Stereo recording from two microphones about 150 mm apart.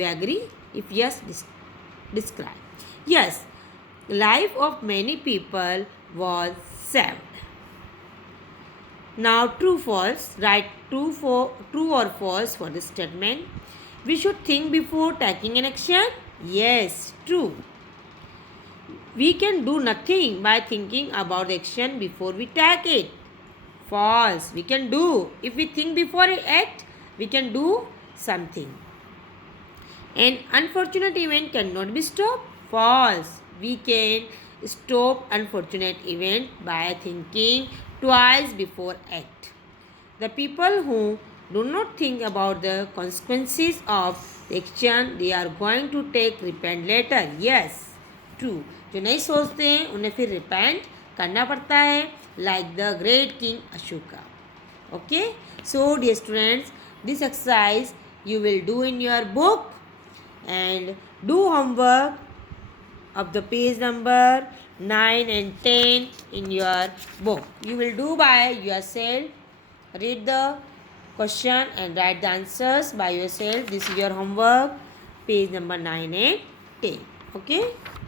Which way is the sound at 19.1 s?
10° left (ahead or behind).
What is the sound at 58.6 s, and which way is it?
A woman's voice, 20° left (ahead or behind).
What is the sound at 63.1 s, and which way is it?
A woman's voice, 15° left (ahead or behind).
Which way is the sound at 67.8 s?
20° left (ahead or behind).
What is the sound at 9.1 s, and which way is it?
A woman's voice, 15° left (ahead or behind).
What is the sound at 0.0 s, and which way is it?
A woman's voice, 15° left (ahead or behind).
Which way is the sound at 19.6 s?
10° left (ahead or behind).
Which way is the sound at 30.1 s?
15° left (ahead or behind).